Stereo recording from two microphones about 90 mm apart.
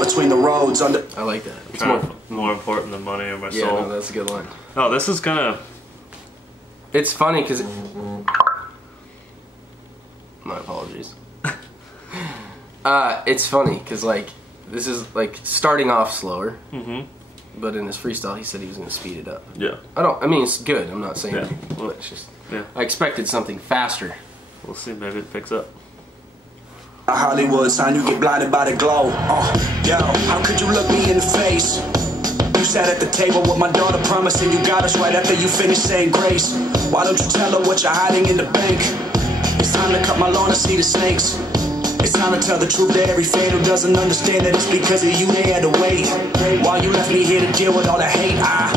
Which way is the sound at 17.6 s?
15° right (ahead or behind).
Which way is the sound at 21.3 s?
10° left (ahead or behind).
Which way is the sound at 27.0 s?
45° right (ahead or behind).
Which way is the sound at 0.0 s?
50° right (ahead or behind).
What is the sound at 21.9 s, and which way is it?
Speech, 15° right (ahead or behind).